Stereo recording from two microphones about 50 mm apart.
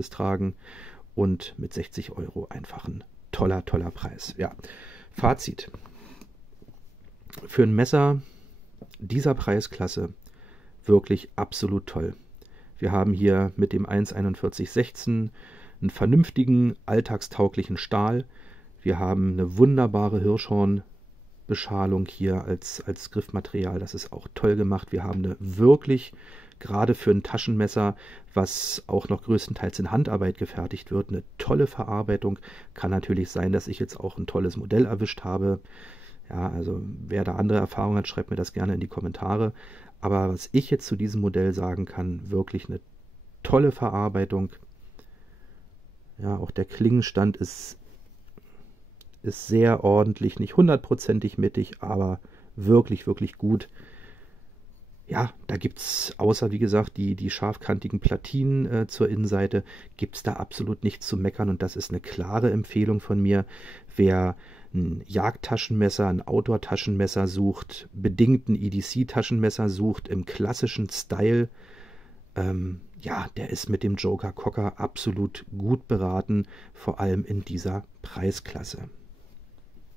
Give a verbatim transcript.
tragen und mit sechzig Euro einfach ein toller, toller Preis. Ja, Fazit. Für ein Messer dieser Preisklasse wirklich absolut toll. Wir haben hier mit dem eins einundvierzig sechzehn einen vernünftigen, alltagstauglichen Stahl. Wir haben eine wunderbare Hirschhornbeschalung hier als, als Griffmaterial. Das ist auch toll gemacht. Wir haben eine wirklich, gerade für ein Taschenmesser, was auch noch größtenteils in Handarbeit gefertigt wird, eine tolle Verarbeitung. Kann natürlich sein, dass ich jetzt auch ein tolles Modell erwischt habe. Ja, also wer da andere Erfahrungen hat, schreibt mir das gerne in die Kommentare. Aber was ich jetzt zu diesem Modell sagen kann, wirklich eine tolle Verarbeitung. Ja, auch der Klingenstand ist, ist sehr ordentlich, nicht hundertprozentig mittig, aber wirklich, wirklich gut. Ja, da gibt es, außer wie gesagt, die, die scharfkantigen Platinen äh, zur Innenseite, gibt es da absolut nichts zu meckern. Und das ist eine klare Empfehlung von mir. Wer ein Jagdtaschenmesser, ein Outdoor-Taschenmesser sucht, bedingt ein E D C-Taschenmesser sucht, im klassischen Style, ähm, ja, der ist mit dem Joker Cocker absolut gut beraten, vor allem in dieser Preisklasse.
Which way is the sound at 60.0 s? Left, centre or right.
Right.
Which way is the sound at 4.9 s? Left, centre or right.
Centre.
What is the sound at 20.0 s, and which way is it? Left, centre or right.
Speech, right.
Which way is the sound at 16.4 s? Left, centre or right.
Centre.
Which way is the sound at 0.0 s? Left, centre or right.
Centre.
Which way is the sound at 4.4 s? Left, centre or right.
Right.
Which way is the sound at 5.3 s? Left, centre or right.
Centre.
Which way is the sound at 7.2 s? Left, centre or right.
Right.